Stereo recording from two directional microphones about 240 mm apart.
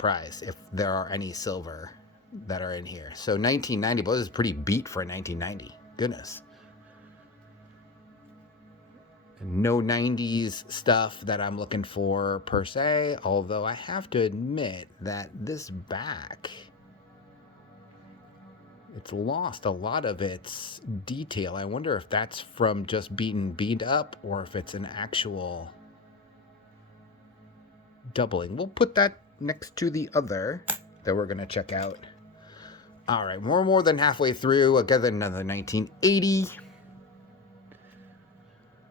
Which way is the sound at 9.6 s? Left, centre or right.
Centre.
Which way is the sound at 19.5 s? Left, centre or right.
Left.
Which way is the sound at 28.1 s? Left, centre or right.
Left.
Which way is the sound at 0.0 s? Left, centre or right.
Centre.